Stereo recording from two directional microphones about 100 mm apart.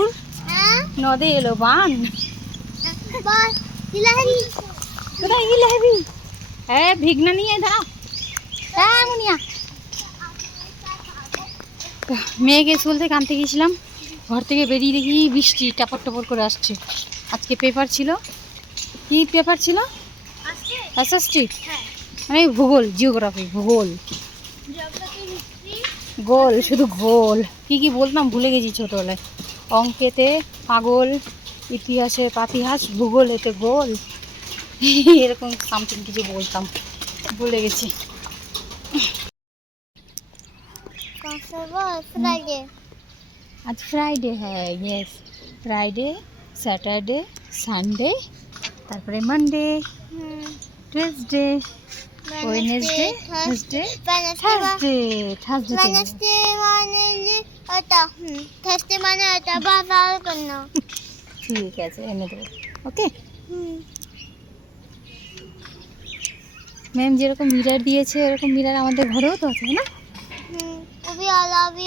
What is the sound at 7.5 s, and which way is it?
Speech, 80° left.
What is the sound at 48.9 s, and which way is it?
Speech, 20° left (ahead or behind).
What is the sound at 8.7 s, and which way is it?
A child's voice, 20° left (ahead or behind).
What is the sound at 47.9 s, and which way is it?
Speech, 45° left (ahead or behind).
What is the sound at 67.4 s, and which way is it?
Speech, 50° left (ahead or behind).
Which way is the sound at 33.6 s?
20° left (ahead or behind).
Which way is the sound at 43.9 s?
25° left (ahead or behind).